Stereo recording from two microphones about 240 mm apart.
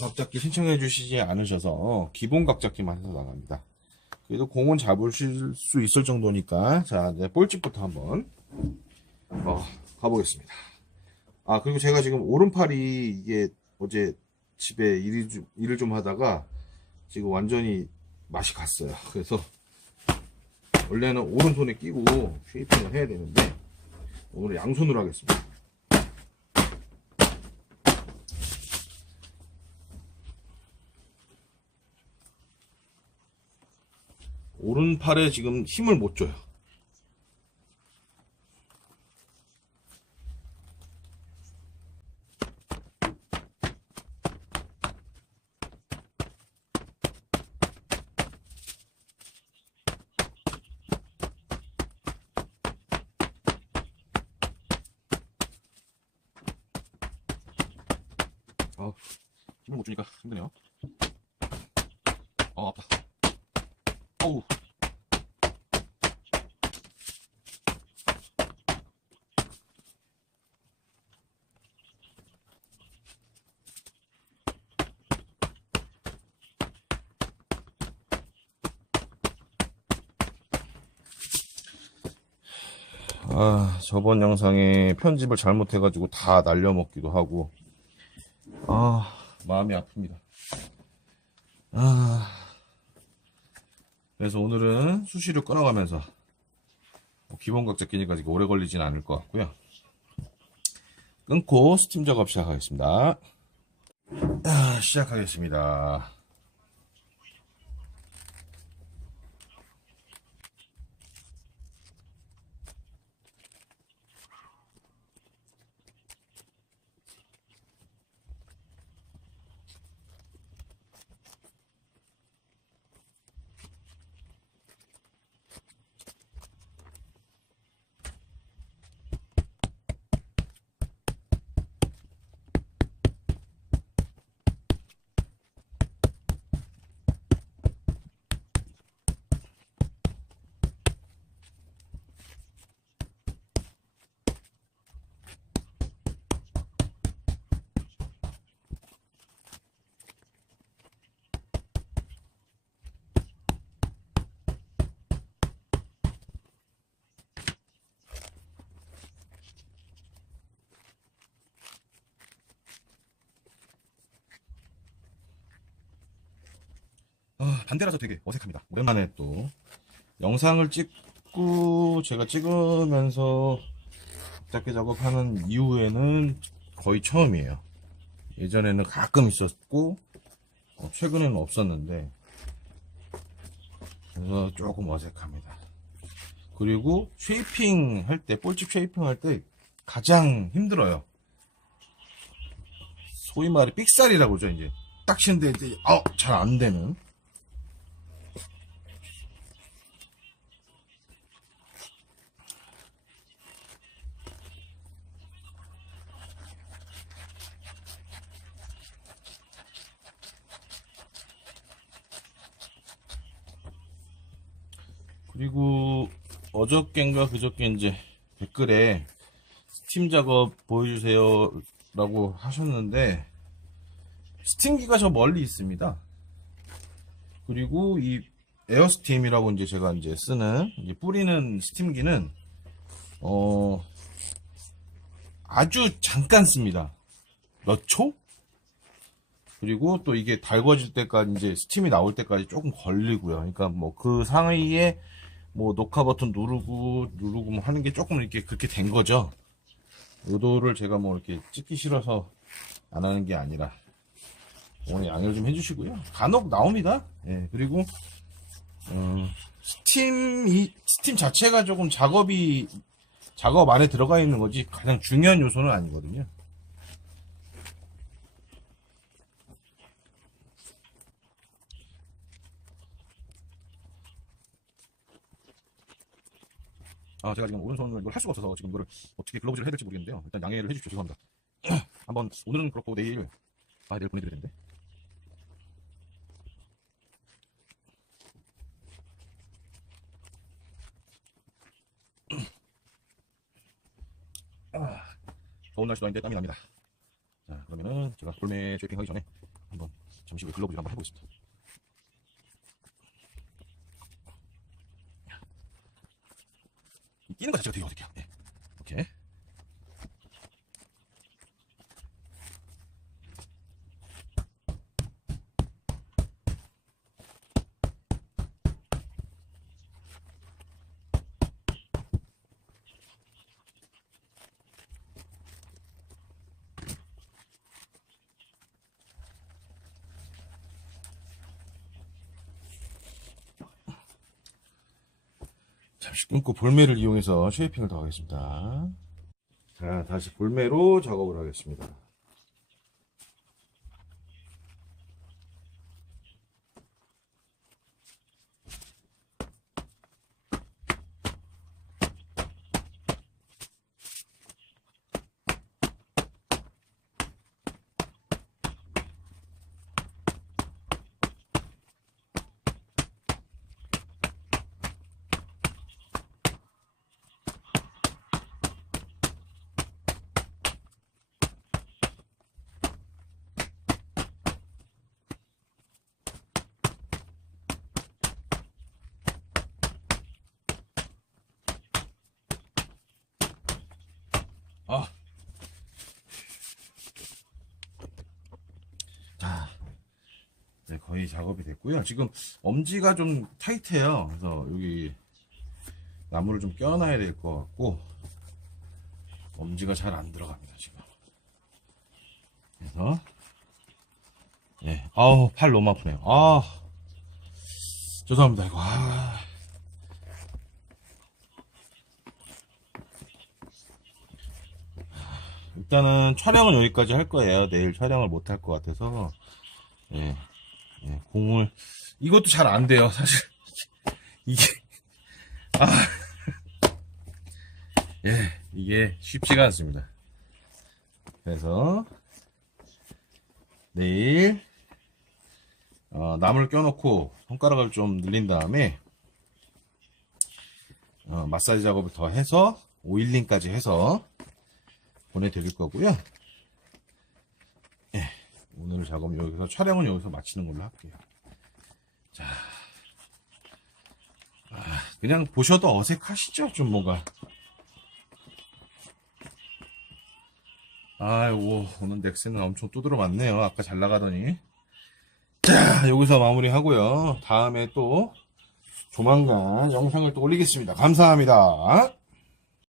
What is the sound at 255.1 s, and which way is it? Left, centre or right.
Speech, right.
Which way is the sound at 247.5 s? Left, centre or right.
Right.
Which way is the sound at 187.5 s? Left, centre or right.
Right.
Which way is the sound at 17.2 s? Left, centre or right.
Centre.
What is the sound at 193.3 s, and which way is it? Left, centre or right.
Speech, right.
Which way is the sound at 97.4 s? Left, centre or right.
Right.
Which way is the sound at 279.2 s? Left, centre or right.
Right.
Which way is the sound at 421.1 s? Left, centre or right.
Right.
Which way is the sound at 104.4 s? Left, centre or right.
Centre.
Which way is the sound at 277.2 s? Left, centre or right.
Right.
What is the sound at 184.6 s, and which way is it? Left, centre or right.
Speech, right.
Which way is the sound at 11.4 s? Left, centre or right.
Centre.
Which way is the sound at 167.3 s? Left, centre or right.
Right.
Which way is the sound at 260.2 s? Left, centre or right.
Right.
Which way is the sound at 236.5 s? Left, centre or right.
Right.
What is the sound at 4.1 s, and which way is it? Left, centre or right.
Speech, right.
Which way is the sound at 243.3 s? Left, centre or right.
Centre.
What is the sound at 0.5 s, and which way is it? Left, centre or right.
A man's voice, centre.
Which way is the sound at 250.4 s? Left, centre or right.
Right.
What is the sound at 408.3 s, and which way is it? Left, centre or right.
Speech, right.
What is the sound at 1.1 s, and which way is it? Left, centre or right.
Speech, right.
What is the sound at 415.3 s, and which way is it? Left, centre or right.
Speech, right.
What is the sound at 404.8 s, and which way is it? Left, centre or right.
Speech, right.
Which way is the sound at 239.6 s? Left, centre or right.
Right.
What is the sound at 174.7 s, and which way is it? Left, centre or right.
Speech, centre.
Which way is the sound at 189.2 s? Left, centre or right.
Right.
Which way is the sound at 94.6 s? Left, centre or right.
Right.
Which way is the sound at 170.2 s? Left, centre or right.
Right.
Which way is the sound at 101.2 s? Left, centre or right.
Right.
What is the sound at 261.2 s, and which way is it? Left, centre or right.
Speech, right.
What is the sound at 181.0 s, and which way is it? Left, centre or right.
Speech, right.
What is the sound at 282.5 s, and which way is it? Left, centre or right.
Speech, right.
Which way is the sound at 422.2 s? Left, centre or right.
Right.